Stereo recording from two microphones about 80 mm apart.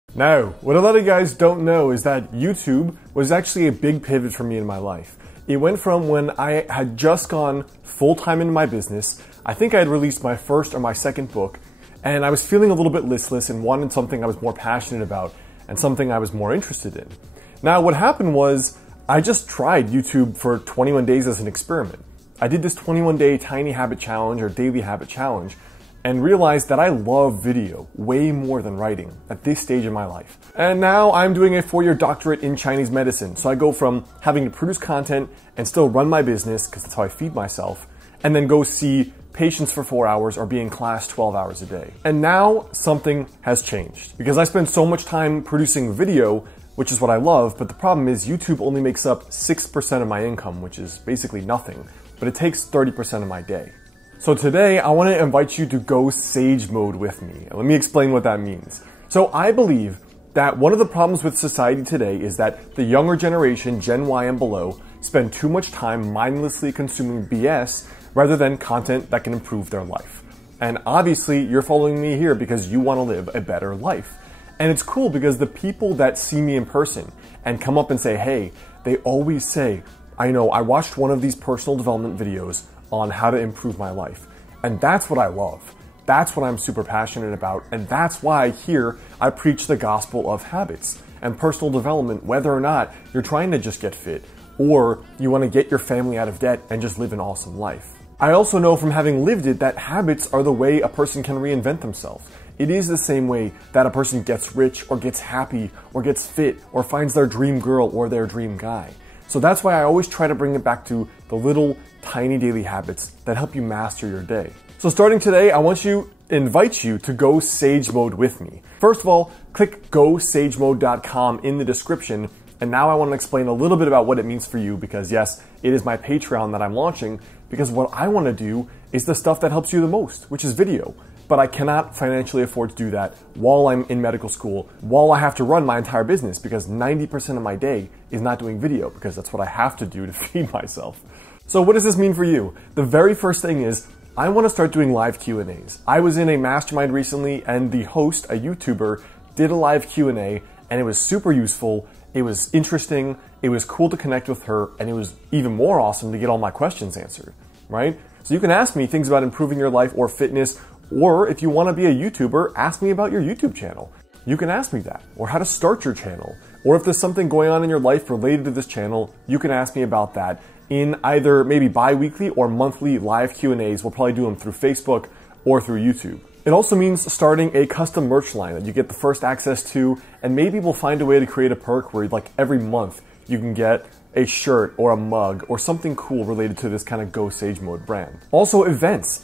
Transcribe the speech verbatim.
Now, what a lot of guys don't know is that YouTube was actually a big pivot for me in my life. It went from when I had just gone full-time into my business, I think I had released my first or my second book, and I was feeling a little bit listless and wanted something I was more passionate about and something I was more interested in. Now, what happened was I just tried YouTube for twenty-one days as an experiment. I did this twenty-one day tiny habit challenge or daily habit challenge and realized that I love video way more than writing at this stage in my life. And now I'm doing a four-year doctorate in Chinese medicine. So I go from having to produce content and still run my business, because that's how I feed myself, and then go see patients for four hours or be in class twelve hours a day. And now something has changed because I spend so much time producing video, which is what I love, but the problem is YouTube only makes up six percent of my income, which is basically nothing, but it takes thirty percent of my day. So today, I want to invite you to go sage mode with me. And let me explain what that means. So I believe that one of the problems with society today is that the younger generation, Gen Y and below, spend too much time mindlessly consuming B S rather than content that can improve their life. And obviously, you're following me here because you want to live a better life. And it's cool because the people that see me in person and come up and say, hey, they always say, I know, I watched one of these personal development videos on how to improve my life. And that's what I love. That's what I'm super passionate about. And that's why here I preach the gospel of habits and personal development, whether or not you're trying to just get fit or you want to get your family out of debt and just live an awesome life. I also know from having lived it that habits are the way a person can reinvent themselves. It is the same way that a person gets rich or gets happy or gets fit or finds their dream girl or their dream guy. So that's why I always try to bring it back to the little tiny daily habits that help you master your day. So starting today, I want you, invite you to go sage mode with me. First of all, click go sage mode dot com in the description. And now I want to explain a little bit about what it means for you because yes, it is my Patreon that I'm launching because what I want to do is the stuff that helps you the most, which is video. But I cannot financially afford to do that while I'm in medical school, while I have to run my entire business because ninety percent of my day is not doing video because that's what I have to do to feed myself. So what does this mean for you? The very first thing is I want to start doing live Q and A's. I was in a mastermind recently and the host, a YouTuber, did a live Q and A and it was super useful. It was interesting. It was cool to connect with her and it was even more awesome to get all my questions answered, right? So you can ask me things about improving your life or fitness. Or if you want to be a YouTuber, ask me about your YouTube channel. You can ask me that, or how to start your channel. Or if there's something going on in your life related to this channel, you can ask me about that in either maybe bi-weekly or monthly live Q and A's. We'll probably do them through Facebook or through YouTube. It also means starting a custom merch line that you get the first access to, and maybe we'll find a way to create a perk where like every month you can get a shirt or a mug or something cool related to this kind of Go Sage Mode brand. Also events.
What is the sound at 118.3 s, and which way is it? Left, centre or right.
Speech, right.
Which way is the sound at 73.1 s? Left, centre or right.
Centre.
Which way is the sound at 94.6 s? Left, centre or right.
Right.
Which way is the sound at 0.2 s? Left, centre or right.
Right.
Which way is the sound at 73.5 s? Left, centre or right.
Right.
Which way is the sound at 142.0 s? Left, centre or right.
Right.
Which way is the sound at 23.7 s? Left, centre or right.
Right.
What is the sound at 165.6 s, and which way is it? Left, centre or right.
Speech, right.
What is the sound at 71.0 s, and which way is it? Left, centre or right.
Speech, right.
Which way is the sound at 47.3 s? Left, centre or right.
Right.